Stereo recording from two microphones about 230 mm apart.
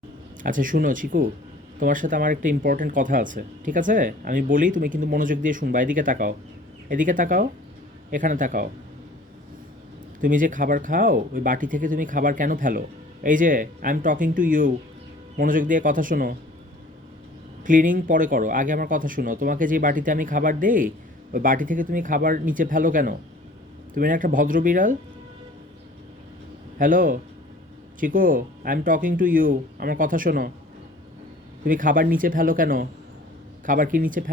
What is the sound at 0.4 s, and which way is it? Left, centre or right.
Speech, right.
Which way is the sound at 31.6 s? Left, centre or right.
Right.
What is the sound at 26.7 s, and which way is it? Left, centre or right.
A man's voice, right.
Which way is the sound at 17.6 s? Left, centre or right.
Right.